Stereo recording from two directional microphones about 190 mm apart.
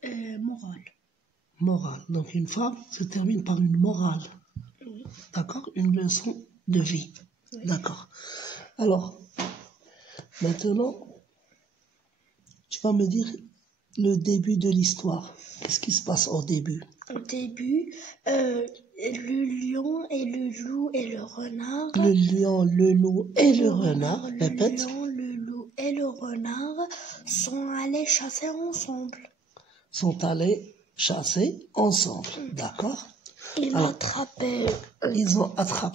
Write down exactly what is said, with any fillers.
euh, Morale. Morale. Donc une femme se termine par une morale. Oui. D'accord? Une leçon de vie. Oui. D'accord. Alors, maintenant, tu vas me dire le début de l'histoire. Qu'est-ce qui se passe au début? Au début, euh, le lion et le loup et le renard. Le lion, le loup et le, le renard. renard. Répète. Le lion, le loup et le renard sont allés chasser ensemble. Sont allés chasser ensemble. D'accord. Ils, Alors, attrapé, euh, ils ont attrapé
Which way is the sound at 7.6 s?
30° left (ahead or behind).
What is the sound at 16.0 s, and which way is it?
Speech, 20° left (ahead or behind).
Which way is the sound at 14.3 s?
30° left (ahead or behind).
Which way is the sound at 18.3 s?
40° left (ahead or behind).